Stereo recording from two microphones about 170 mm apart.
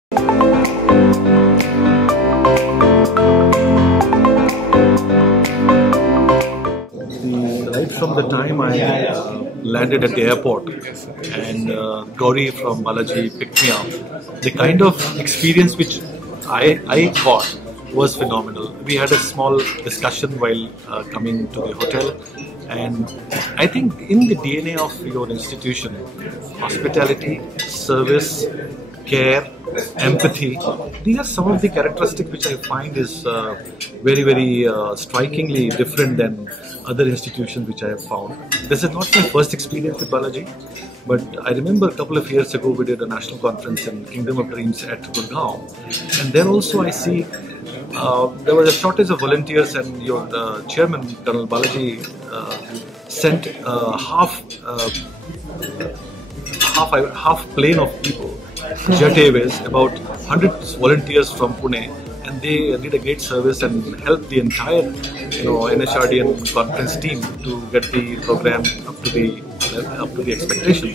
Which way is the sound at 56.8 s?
Centre (ahead or behind).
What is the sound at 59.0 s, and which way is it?
Speech, centre (ahead or behind).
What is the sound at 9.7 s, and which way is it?
Speech, 10° left (ahead or behind).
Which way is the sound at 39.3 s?
5° right (ahead or behind).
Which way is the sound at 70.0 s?
Centre (ahead or behind).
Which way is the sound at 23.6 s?
5° right (ahead or behind).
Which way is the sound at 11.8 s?
5° right (ahead or behind).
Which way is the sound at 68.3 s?
Centre (ahead or behind).